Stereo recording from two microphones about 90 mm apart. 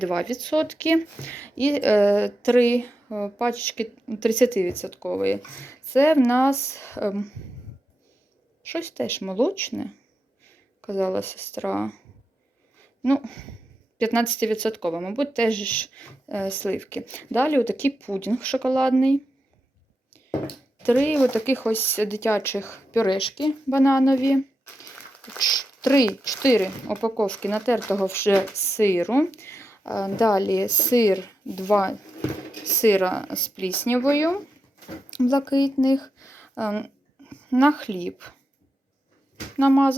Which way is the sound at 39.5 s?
15° left (ahead or behind).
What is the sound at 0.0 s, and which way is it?
Speech, 5° left (ahead or behind).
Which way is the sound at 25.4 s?
45° left (ahead or behind).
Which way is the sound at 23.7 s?
35° left (ahead or behind).